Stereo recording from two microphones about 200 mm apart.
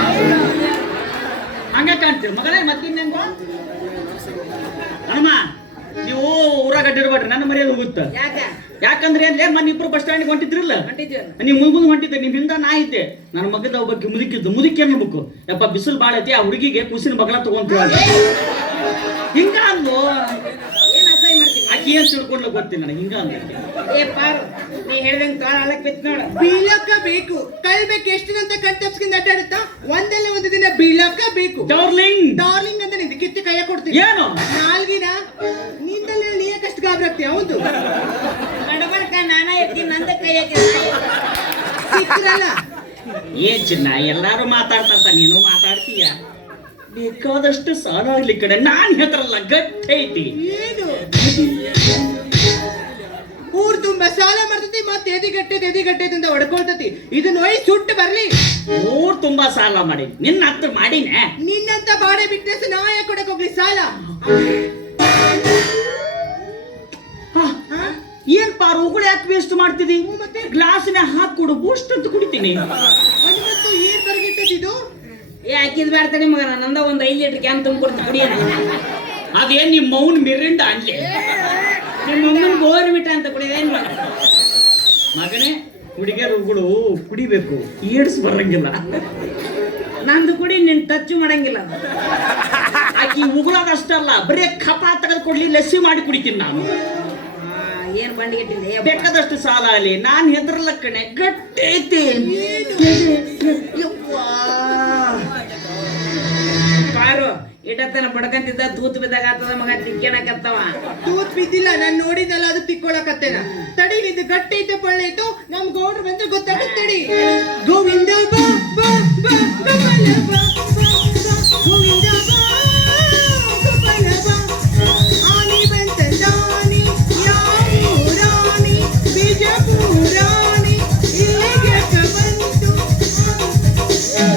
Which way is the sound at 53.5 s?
55° left (ahead or behind).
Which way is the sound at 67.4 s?
55° left (ahead or behind).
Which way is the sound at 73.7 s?
60° left (ahead or behind).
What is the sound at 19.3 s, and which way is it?
A man's voice, 60° left (ahead or behind).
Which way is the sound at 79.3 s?
55° left (ahead or behind).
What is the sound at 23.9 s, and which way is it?
A woman's voice, 60° left (ahead or behind).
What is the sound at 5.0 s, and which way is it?
A man's voice, 55° left (ahead or behind).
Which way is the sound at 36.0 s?
55° left (ahead or behind).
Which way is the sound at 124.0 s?
60° left (ahead or behind).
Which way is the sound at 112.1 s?
60° left (ahead or behind).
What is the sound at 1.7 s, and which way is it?
A woman's voice, 55° left (ahead or behind).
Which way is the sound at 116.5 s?
60° left (ahead or behind).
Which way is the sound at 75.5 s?
55° left (ahead or behind).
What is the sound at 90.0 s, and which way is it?
A woman's voice, 60° left (ahead or behind).